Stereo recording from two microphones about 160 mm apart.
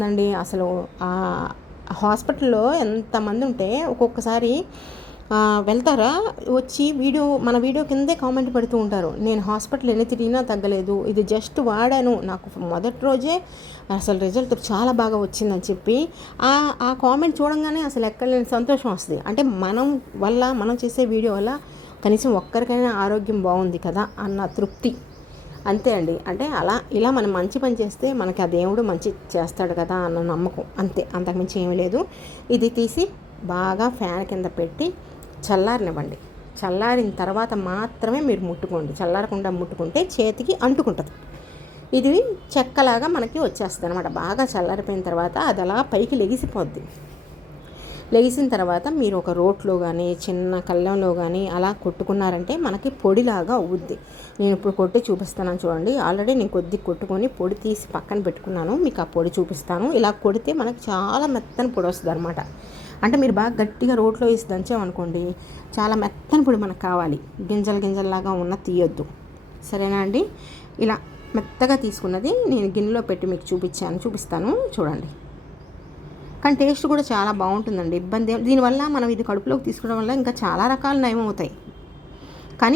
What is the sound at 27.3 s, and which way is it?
A woman's voice, 15° left (ahead or behind).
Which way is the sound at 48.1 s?
20° left (ahead or behind).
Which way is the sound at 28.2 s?
25° left (ahead or behind).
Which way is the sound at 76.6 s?
5° left (ahead or behind).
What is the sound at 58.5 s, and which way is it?
A woman's voice, 25° left (ahead or behind).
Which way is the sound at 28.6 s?
15° left (ahead or behind).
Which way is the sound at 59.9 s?
25° left (ahead or behind).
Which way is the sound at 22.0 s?
30° left (ahead or behind).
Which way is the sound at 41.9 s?
15° left (ahead or behind).